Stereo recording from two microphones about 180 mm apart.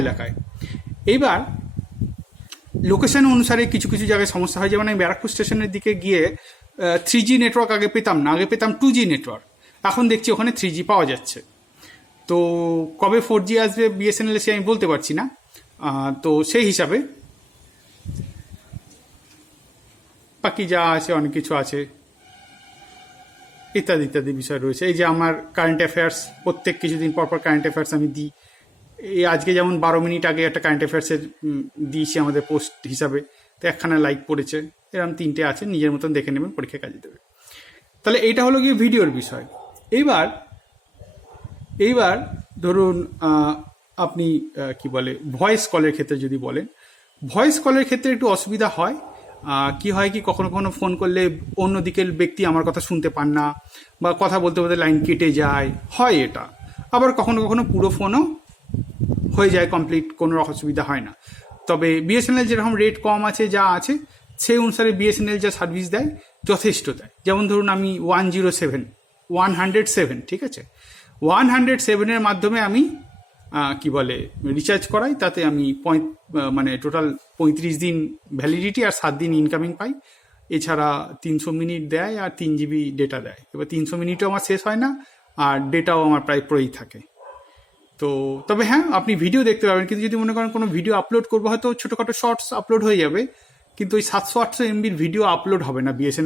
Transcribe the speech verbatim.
এলাকায়। এইবার লোকেশন অনুসারে কিছু কিছু জায়গায় সমস্যা হয়, যেমন আমি ব্যারাকপুর স্টেশনের দিকে গিয়ে থ্রি জি নেটওয়ার্ক আগে পেতাম না, আগে পেতাম টু জি নেটওয়ার্ক, এখন দেখছি ওখানে থ্রি জি পাওয়া যাচ্ছে। তো কবে ফোর জি আসবে বিএসএনএল সে আমি বলতে পারছি না। তো সেই হিসাবে বাকি যা আছে অনেক কিছু আছে, ইত্যাদি ইত্যাদি বিষয় রয়েছে। এই যে আমার কারেন্ট অ্যাফেয়ার্স, প্রত্যেক কিছুদিন পর পর কারেন্ট অ্যাফেয়ার্স আমি দিই। এই আজকে যেমন বারো মিনিট আগে একটা কারেন্ট অ্যাফেয়ার্সের দিয়েছি আমাদের পোস্ট হিসাবে, তো একখানা লাইক পড়েছে, এরকম তিনটে আছে, নিজের মতন দেখে নেবেন, পরীক্ষা কাজে দেবে। তাহলে এইটা হলো গিয়ে ভিডিওর বিষয়। এইবার এইবার ধরুন আপনি কি বলে ভয়েস কলের ক্ষেত্রে যদি বলেন, ভয়েস কলের ক্ষেত্রে একটু অসুবিধা হয়। কি হয় কি কখনো কখনো ফোন করলে অন্য দিকের ব্যক্তি আমার কথা শুনতে পান না, বা কথা বলতে বলতে লাইন কেটে যায়, হয় এটা। আবার কখনো কখনো পুরো ফোনও হয়ে যায় কমপ্লিট, কোনো অসুবিধা হয় না। তবে বিএসএনএল যেরকম রেট কম আছে যা আছে সেই অনুসারে বিএসএনএল যা সার্ভিস দেয় যথেষ্ট দেয়। যেমন ধরুন আমি one zero seven one hundred seven ঠিক আছে, ওয়ান হান্ড্রেড সেভেনের মাধ্যমে আমি কি বলে রিচার্জ করাই, তাতে আমি মানে টোটাল পঁয়ত্রিশ দিন ভ্যালিডিটি আর সাত দিন ইনকামিং পাই। এছাড়া তিনশো মিনিট দেয় আর তিন জিবি ডেটা দেয়। এবার তিনশো মিনিটও আমার শেষ হয় না, আর ডেটাও আমার প্রায় পুরোই থাকে। তো তবে হ্যাঁ, আপনি ভিডিও দেখতে পাবেন, কিন্তু যদি মনে করেন কোনো ভিডিও আপলোড করবো, হয়তো ছোটোখাটো শর্টস আপলোড হয়ে যাবে, কিন্তু ওই সাতশো আটশো এমবির ভিডিও আপলোড হবে না বিএসএনএল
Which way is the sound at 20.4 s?
Centre (ahead or behind).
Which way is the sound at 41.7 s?
5° right (ahead or behind).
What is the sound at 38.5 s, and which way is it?
Speech, 15° right (ahead or behind).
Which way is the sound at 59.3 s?
Centre (ahead or behind).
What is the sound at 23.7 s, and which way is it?
Speech, centre (ahead or behind).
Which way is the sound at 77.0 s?
5° right (ahead or behind).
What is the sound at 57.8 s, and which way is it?
Speech, 5° right (ahead or behind).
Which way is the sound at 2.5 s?
10° right (ahead or behind).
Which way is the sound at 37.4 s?
Centre (ahead or behind).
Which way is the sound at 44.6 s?
10° right (ahead or behind).